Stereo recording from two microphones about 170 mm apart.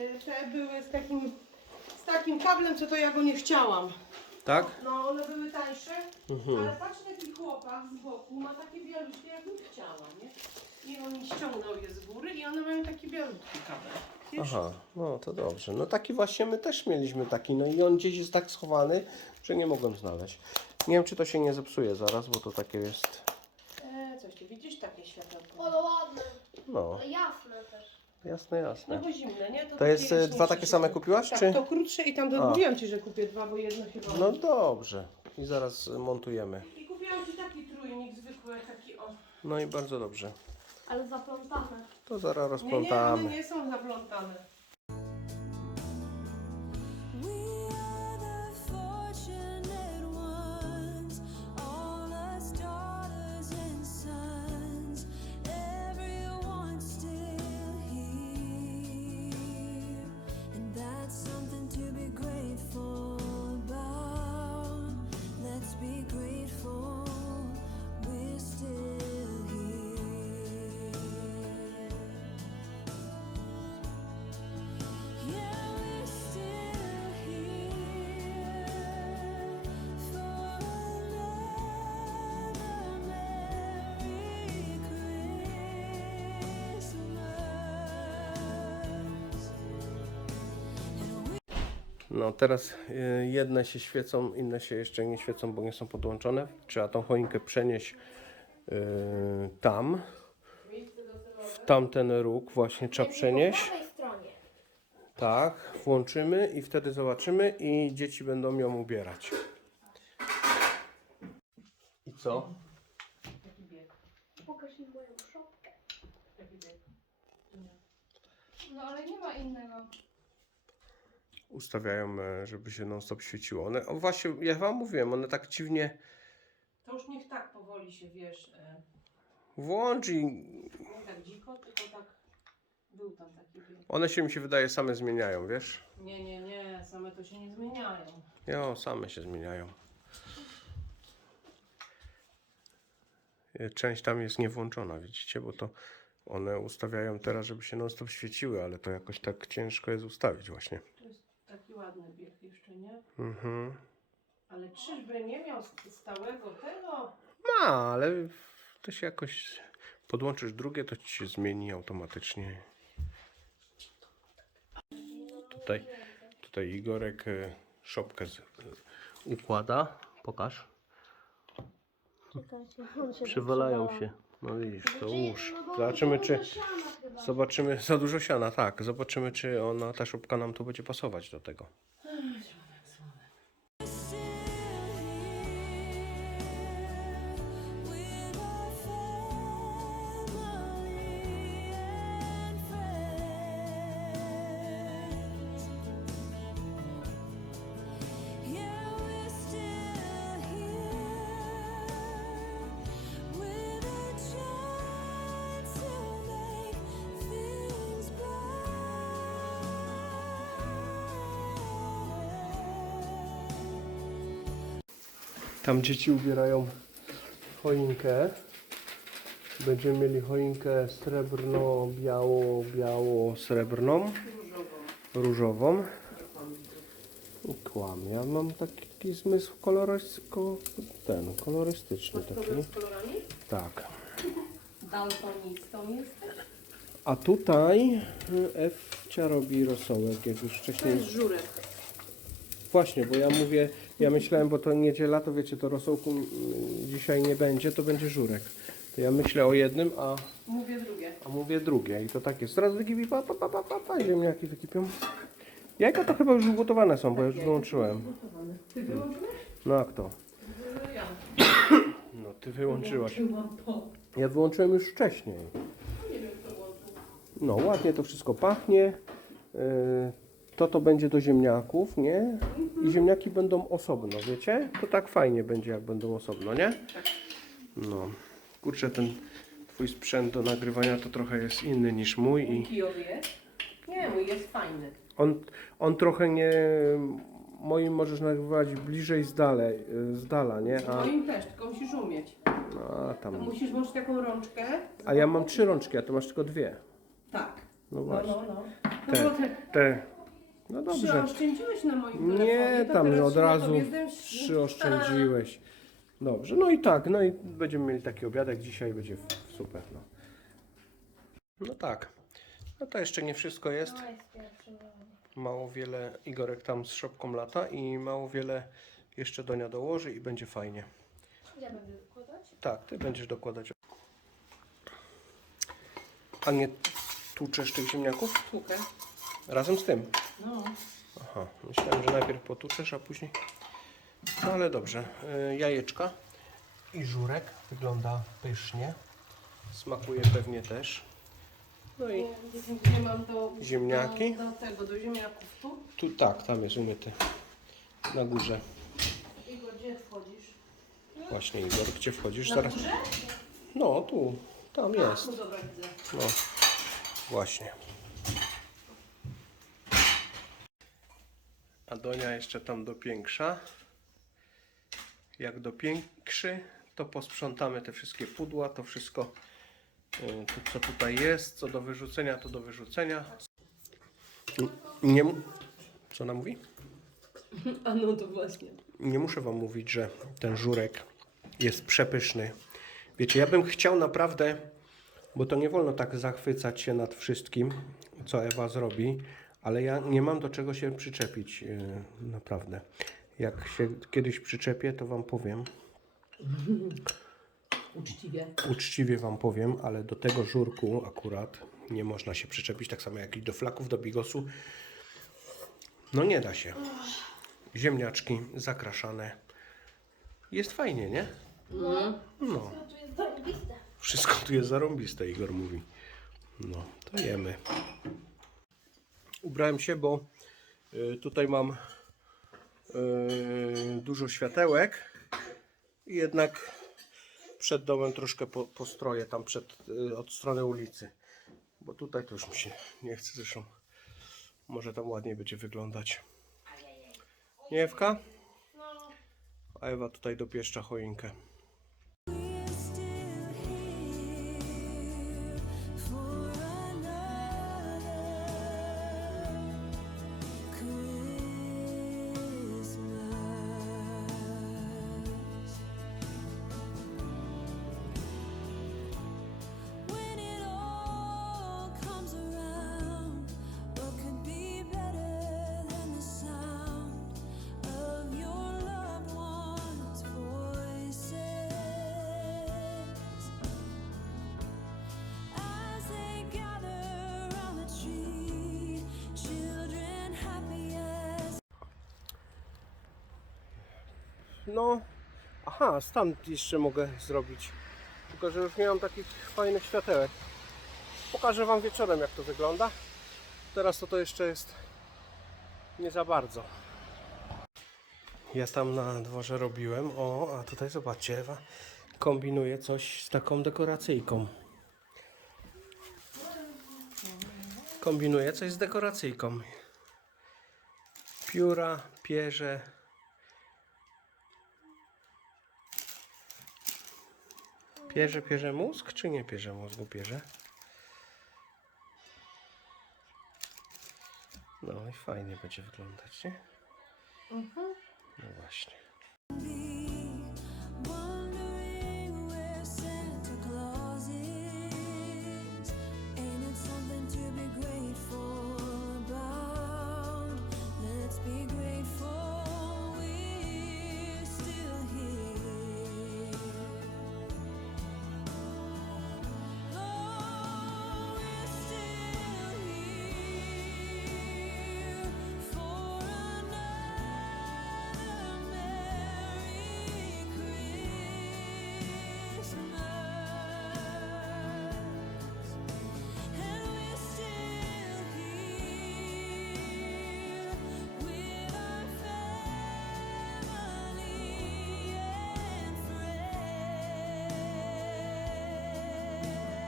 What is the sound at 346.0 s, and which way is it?
Speech, 55° left (ahead or behind).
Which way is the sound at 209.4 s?
Centre (ahead or behind).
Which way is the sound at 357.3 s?
10° left (ahead or behind).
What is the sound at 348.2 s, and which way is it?
Speech, 55° left (ahead or behind).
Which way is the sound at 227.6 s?
25° left (ahead or behind).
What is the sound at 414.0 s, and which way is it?
Speech, 5° left (ahead or behind).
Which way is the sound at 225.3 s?
15° left (ahead or behind).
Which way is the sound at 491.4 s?
10° left (ahead or behind).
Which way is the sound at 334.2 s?
15° left (ahead or behind).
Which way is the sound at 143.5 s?
15° left (ahead or behind).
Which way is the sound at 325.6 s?
25° left (ahead or behind).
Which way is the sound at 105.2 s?
20° left (ahead or behind).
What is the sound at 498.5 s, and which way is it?
Speech, 5° left (ahead or behind).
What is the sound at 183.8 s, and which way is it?
Music, centre (ahead or behind).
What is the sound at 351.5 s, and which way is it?
Speech, 45° left (ahead or behind).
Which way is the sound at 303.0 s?
35° left (ahead or behind).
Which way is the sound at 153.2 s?
10° left (ahead or behind).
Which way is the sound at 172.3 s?
15° left (ahead or behind).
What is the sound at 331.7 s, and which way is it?
Speech, 10° left (ahead or behind).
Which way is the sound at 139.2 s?
Centre (ahead or behind).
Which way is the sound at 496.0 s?
10° left (ahead or behind).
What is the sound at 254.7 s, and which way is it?
Speech, 15° left (ahead or behind).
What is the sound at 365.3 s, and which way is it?
Speech, 5° left (ahead or behind).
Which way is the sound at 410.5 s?
5° left (ahead or behind).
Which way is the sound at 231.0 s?
30° left (ahead or behind).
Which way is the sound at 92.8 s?
Centre (ahead or behind).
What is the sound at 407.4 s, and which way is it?
Speech, 15° left (ahead or behind).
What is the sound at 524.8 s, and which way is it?
Speech, centre (ahead or behind).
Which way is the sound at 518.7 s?
10° right (ahead or behind).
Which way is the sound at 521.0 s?
10° left (ahead or behind).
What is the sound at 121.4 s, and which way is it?
Speech, 20° left (ahead or behind).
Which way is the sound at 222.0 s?
45° right (ahead or behind).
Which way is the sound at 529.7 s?
Centre (ahead or behind).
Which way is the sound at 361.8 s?
5° left (ahead or behind).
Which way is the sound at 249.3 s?
10° left (ahead or behind).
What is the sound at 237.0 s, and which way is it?
Speech, 5° left (ahead or behind).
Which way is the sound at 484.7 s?
15° left (ahead or behind).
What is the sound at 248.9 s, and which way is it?
Speech, 30° left (ahead or behind).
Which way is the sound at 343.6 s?
20° left (ahead or behind).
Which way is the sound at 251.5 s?
20° left (ahead or behind).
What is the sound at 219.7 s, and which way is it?
Speech, 35° right (ahead or behind).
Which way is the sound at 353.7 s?
40° left (ahead or behind).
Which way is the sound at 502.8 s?
35° right (ahead or behind).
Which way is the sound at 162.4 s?
10° left (ahead or behind).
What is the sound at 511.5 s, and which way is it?
Speech, 15° left (ahead or behind).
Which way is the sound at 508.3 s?
5° right (ahead or behind).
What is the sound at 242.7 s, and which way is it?
Speech, 40° left (ahead or behind).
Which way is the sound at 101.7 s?
5° left (ahead or behind).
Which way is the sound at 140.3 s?
Centre (ahead or behind).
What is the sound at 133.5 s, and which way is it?
Speech, 15° left (ahead or behind).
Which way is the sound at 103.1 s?
15° right (ahead or behind).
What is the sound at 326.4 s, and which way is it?
Speech, 15° left (ahead or behind).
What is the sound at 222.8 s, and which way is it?
Speech, 30° right (ahead or behind).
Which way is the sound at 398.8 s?
Centre (ahead or behind).